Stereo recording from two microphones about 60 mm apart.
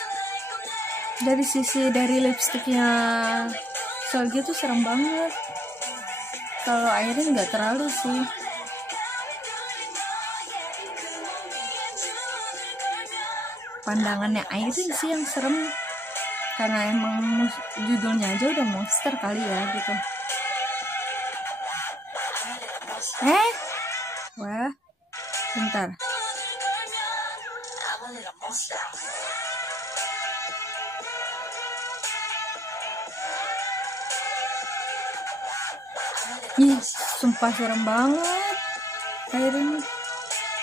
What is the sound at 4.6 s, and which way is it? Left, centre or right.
Music, left.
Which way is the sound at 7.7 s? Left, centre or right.
Left.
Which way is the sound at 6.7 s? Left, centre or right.
Centre.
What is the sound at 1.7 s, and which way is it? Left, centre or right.
Music, left.